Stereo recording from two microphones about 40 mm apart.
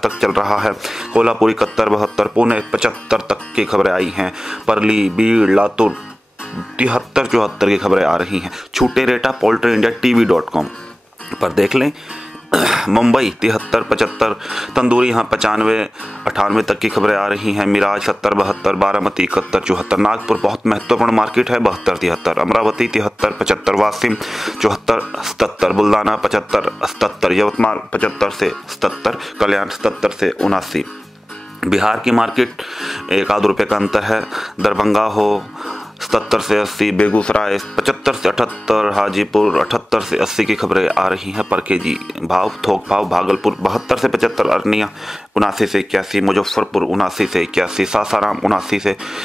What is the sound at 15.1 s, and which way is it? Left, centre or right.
Speech, centre.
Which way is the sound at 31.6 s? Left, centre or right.
Centre.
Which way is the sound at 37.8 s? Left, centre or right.
Centre.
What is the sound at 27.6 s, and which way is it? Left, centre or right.
Speech, left.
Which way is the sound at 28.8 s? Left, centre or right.
Centre.